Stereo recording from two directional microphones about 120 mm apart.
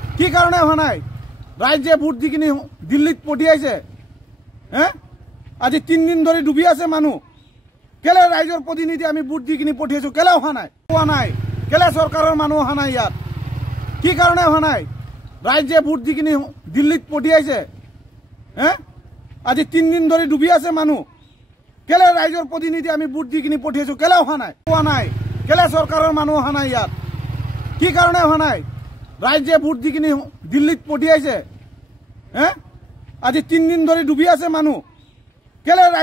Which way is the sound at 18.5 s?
35° left (ahead or behind).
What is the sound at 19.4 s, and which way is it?
A man's voice, 35° left (ahead or behind).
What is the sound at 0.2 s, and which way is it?
A man's voice, 30° left (ahead or behind).